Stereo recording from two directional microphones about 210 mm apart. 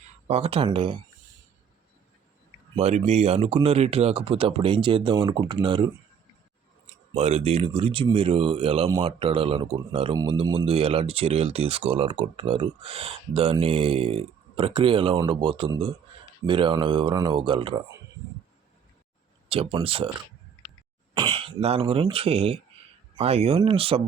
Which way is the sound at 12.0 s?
25° right (ahead or behind).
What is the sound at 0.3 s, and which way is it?
Speech, 30° right (ahead or behind).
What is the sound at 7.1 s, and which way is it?
Speech, 30° right (ahead or behind).